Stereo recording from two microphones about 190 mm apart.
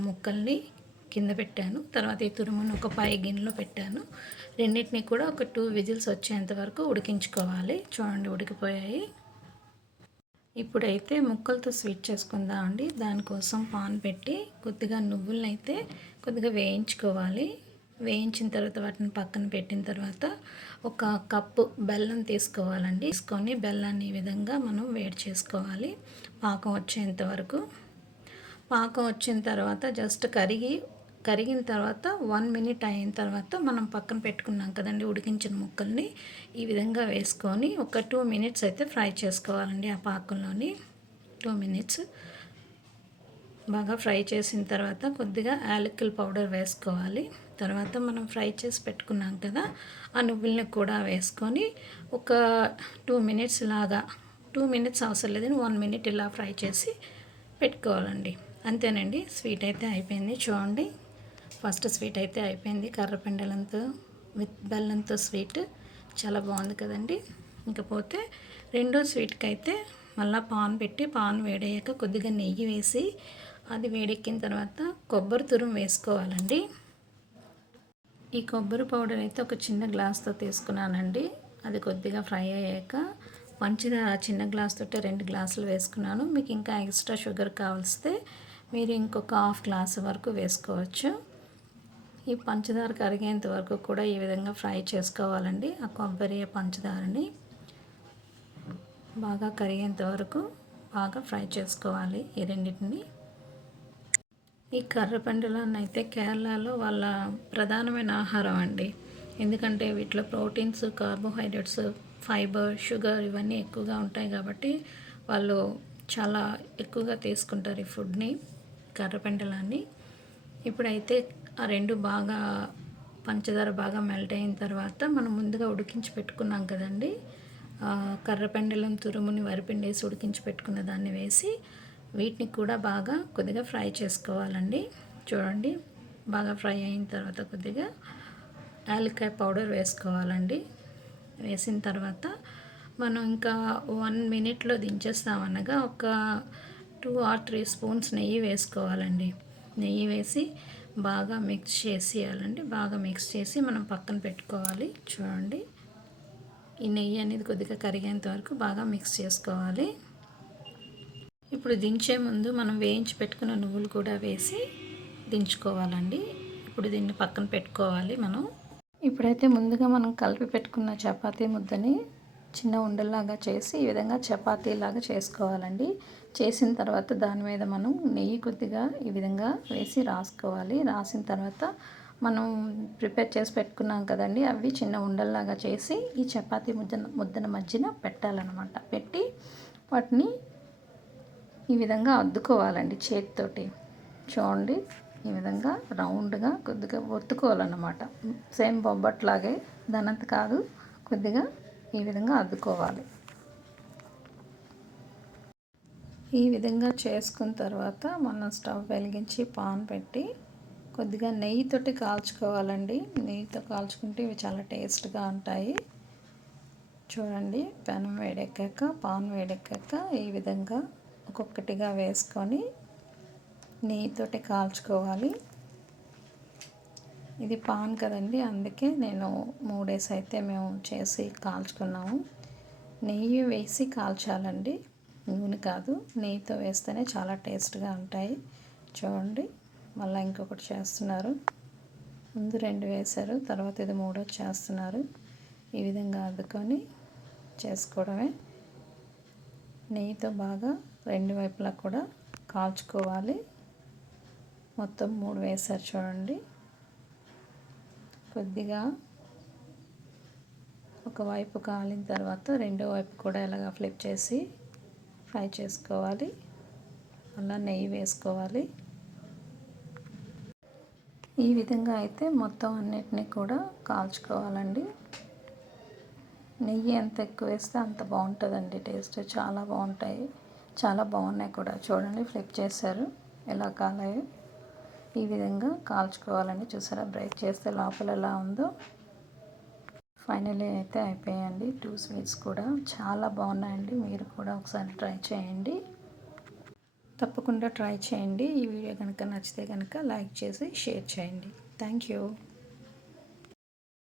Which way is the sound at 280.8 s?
15° left (ahead or behind).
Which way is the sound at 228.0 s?
5° left (ahead or behind).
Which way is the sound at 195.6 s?
5° right (ahead or behind).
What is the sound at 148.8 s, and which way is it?
A woman's voice, 5° right (ahead or behind).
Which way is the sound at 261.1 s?
5° left (ahead or behind).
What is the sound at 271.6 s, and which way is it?
A woman's voice, 10° right (ahead or behind).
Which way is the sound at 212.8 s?
35° right (ahead or behind).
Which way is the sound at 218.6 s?
5° right (ahead or behind).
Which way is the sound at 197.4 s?
15° left (ahead or behind).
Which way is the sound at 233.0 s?
35° right (ahead or behind).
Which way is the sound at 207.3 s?
10° right (ahead or behind).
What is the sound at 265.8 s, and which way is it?
Speech, centre (ahead or behind).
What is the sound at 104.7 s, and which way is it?
Speech, 10° right (ahead or behind).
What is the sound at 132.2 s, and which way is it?
A woman's voice, centre (ahead or behind).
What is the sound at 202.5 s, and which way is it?
A woman's voice, 5° right (ahead or behind).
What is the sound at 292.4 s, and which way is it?
A woman's voice, 5° right (ahead or behind).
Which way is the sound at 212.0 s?
5° right (ahead or behind).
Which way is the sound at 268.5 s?
5° left (ahead or behind).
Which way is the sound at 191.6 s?
25° right (ahead or behind).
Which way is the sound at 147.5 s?
30° right (ahead or behind).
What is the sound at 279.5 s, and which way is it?
A woman's voice, 5° right (ahead or behind).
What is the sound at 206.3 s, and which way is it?
Speech, 35° right (ahead or behind).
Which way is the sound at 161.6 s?
Centre (ahead or behind).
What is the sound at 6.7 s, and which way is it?
A woman's voice, 25° right (ahead or behind).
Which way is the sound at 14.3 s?
25° right (ahead or behind).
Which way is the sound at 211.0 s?
35° right (ahead or behind).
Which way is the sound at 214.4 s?
5° left (ahead or behind).